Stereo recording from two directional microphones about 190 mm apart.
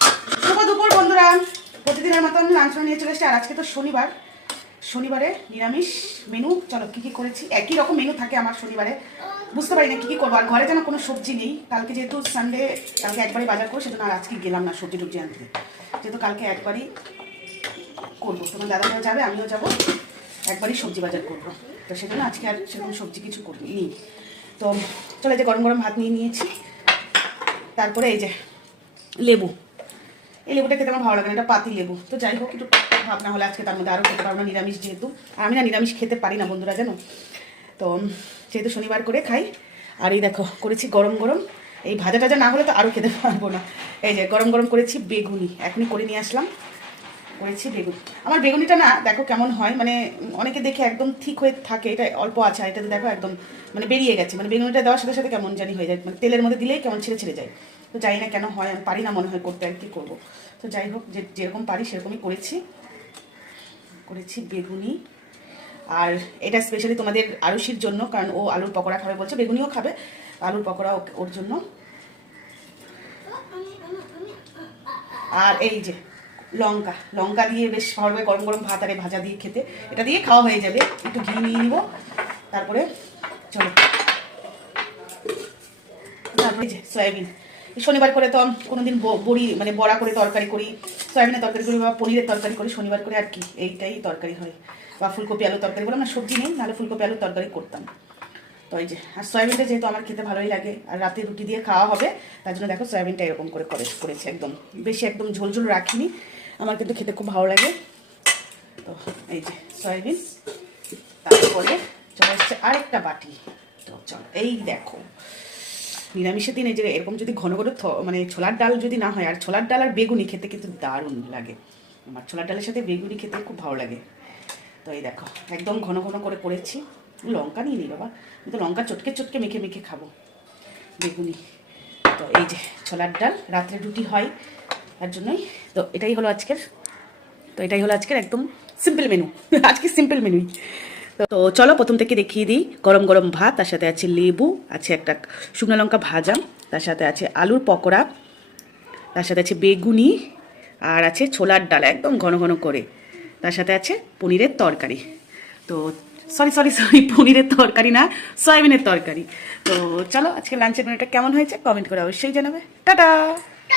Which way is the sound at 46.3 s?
45° right (ahead or behind).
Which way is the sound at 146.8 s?
5° right (ahead or behind).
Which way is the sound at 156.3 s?
15° left (ahead or behind).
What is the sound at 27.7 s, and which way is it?
Speech, 40° right (ahead or behind).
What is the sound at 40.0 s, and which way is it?
Speech, 30° right (ahead or behind).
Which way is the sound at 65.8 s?
40° right (ahead or behind).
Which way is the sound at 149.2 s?
Centre (ahead or behind).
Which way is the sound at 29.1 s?
25° right (ahead or behind).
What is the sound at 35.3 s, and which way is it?
A woman's voice, 45° right (ahead or behind).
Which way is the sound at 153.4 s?
Centre (ahead or behind).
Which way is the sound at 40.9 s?
40° right (ahead or behind).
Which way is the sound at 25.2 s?
40° right (ahead or behind).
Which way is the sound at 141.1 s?
Centre (ahead or behind).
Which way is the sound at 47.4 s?
45° right (ahead or behind).